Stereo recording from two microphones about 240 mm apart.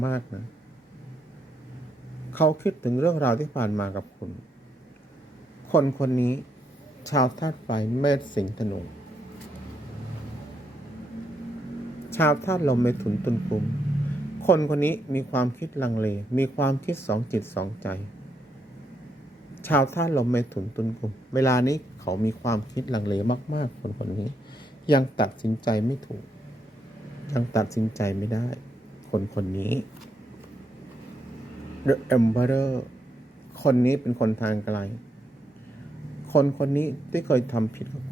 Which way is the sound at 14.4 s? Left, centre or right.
Centre.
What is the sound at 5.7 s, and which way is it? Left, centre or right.
Speech, centre.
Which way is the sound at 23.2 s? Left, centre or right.
Left.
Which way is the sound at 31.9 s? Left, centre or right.
Centre.